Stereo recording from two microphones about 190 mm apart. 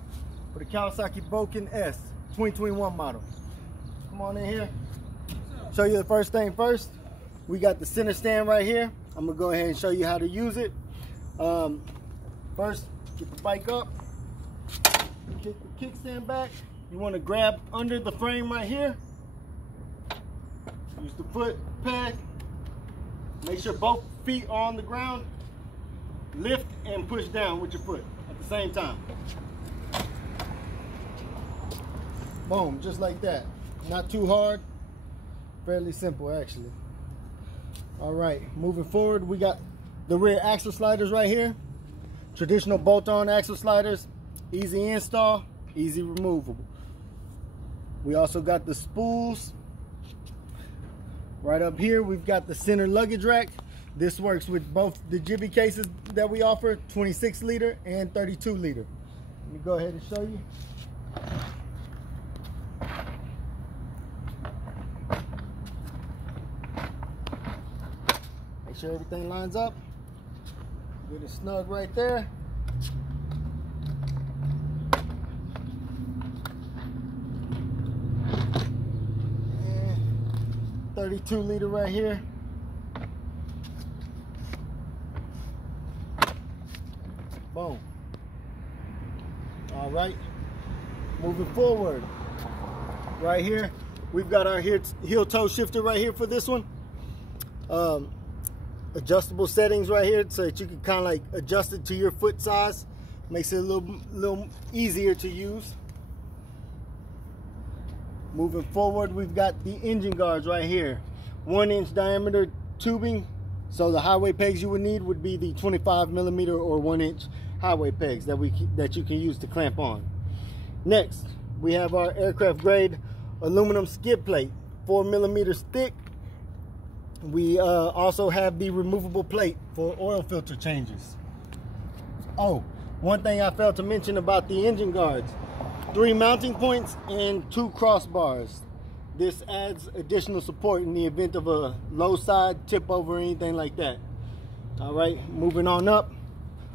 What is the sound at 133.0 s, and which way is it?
Speech, 35° left (ahead or behind).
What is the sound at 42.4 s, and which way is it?
Speech, 30° right (ahead or behind).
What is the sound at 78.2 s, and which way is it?
Biting, 20° left (ahead or behind).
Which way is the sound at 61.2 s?
20° left (ahead or behind).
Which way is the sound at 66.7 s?
5° right (ahead or behind).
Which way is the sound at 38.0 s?
50° right (ahead or behind).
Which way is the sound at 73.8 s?
Centre (ahead or behind).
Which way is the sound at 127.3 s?
25° left (ahead or behind).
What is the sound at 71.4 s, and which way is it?
Speech, 25° left (ahead or behind).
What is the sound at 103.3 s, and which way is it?
Speech, 45° left (ahead or behind).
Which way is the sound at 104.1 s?
20° left (ahead or behind).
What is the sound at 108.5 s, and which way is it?
Speech, 15° left (ahead or behind).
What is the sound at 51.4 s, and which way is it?
Speech, 30° right (ahead or behind).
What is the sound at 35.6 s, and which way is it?
Speech, 45° right (ahead or behind).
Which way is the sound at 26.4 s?
5° right (ahead or behind).